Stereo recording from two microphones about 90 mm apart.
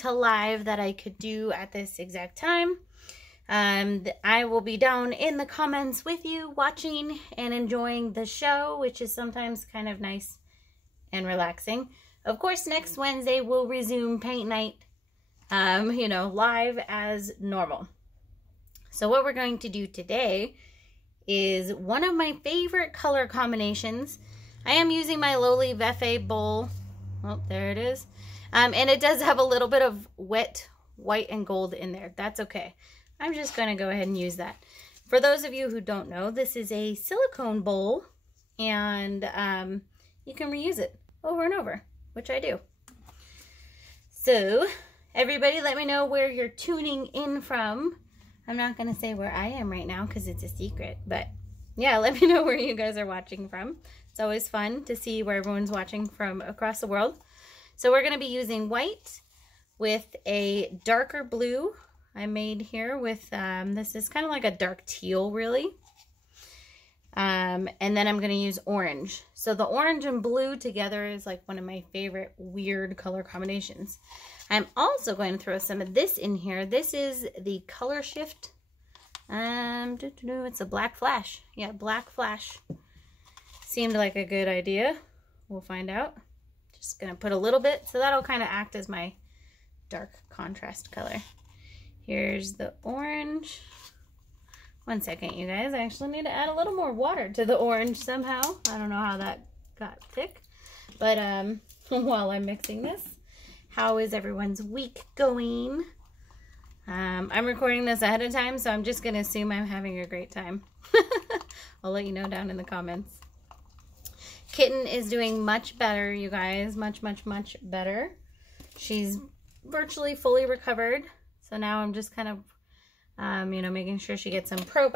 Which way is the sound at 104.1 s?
30° right (ahead or behind).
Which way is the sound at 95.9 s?
45° right (ahead or behind).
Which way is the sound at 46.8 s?
30° right (ahead or behind).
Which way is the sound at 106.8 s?
10° left (ahead or behind).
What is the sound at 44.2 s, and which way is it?
A woman's voice, 25° right (ahead or behind).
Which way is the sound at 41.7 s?
15° left (ahead or behind).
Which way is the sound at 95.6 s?
25° right (ahead or behind).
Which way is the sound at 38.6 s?
25° left (ahead or behind).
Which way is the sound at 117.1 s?
40° right (ahead or behind).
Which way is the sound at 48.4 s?
45° left (ahead or behind).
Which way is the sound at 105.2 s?
10° right (ahead or behind).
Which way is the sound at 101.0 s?
55° right (ahead or behind).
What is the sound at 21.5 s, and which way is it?
A woman's voice, 25° right (ahead or behind).